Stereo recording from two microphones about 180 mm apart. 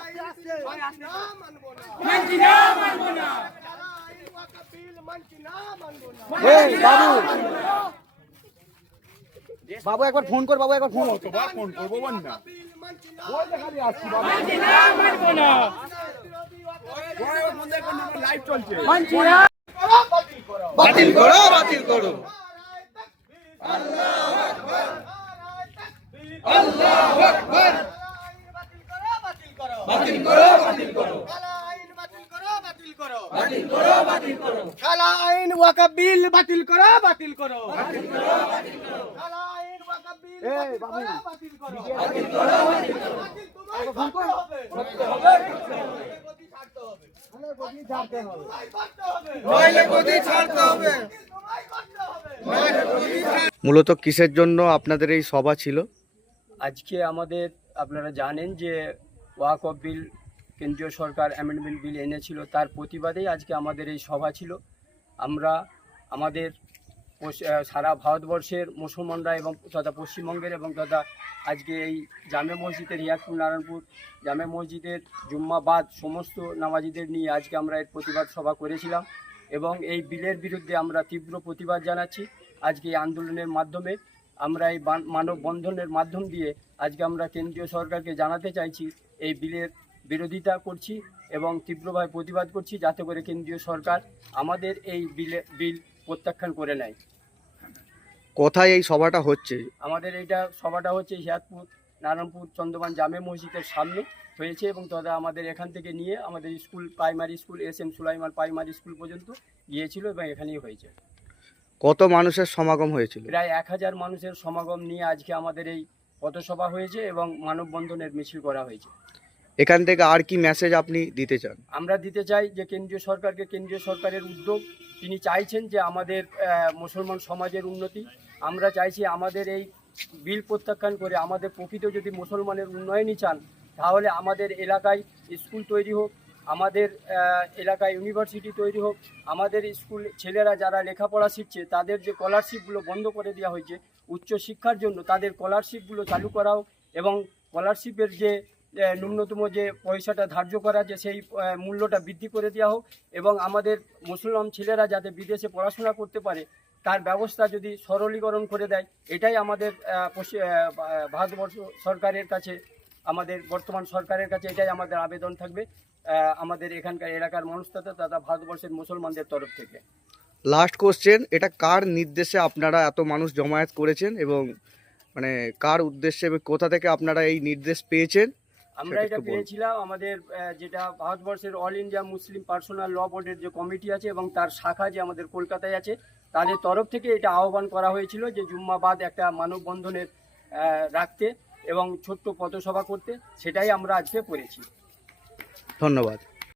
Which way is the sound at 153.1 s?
Centre (ahead or behind).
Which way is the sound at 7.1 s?
20° left (ahead or behind).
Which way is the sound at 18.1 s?
45° left (ahead or behind).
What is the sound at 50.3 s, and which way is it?
Speech, 35° right (ahead or behind).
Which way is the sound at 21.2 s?
Centre (ahead or behind).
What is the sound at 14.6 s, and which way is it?
Battle cry, 55° left (ahead or behind).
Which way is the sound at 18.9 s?
15° left (ahead or behind).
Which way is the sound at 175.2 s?
Centre (ahead or behind).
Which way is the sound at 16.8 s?
10° right (ahead or behind).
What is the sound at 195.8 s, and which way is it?
Speech, centre (ahead or behind).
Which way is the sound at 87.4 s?
Centre (ahead or behind).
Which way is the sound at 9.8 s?
20° right (ahead or behind).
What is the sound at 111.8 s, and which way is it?
Speech, centre (ahead or behind).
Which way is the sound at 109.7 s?
Centre (ahead or behind).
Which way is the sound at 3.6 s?
15° left (ahead or behind).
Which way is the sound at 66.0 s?
Centre (ahead or behind).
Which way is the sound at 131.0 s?
5° right (ahead or behind).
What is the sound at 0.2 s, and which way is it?
A man's voice, centre (ahead or behind).